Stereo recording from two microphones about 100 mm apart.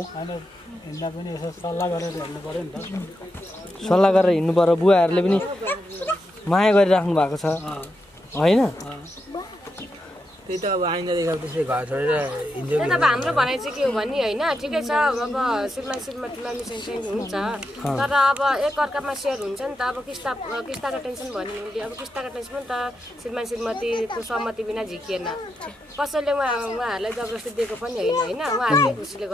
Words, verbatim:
सल्लाह गरेर हिँड्नु पर्यो बुवाहरूले पनि माया गरिराख्नु भएको छ हैन त्यही त अब आइन्दादेखि अब त्यसरी घर छोडेर हिँड्यो नि अब हाम्रो भनाइ चाहिँ के हो भने हैन ठिकै छ अब सिपमा सिपमा तिमीलाई मिसन हुन्छ तर अब एक अर्कामा शेयर हुन्छ नि त अब किस्ता किस्ताको टेन्सन भन्ने हुन्छ अब किस्ताको टेन्सन पनि त सिपमा सिपमतिको सहमति बिना झिकिएन कसैले उहाँ उहाँहरूलाई जबरजस्ती दिएको पनि हैन हैन उहाँहरूले खुसीले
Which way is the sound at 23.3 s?
5° right (ahead or behind).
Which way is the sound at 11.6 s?
15° right (ahead or behind).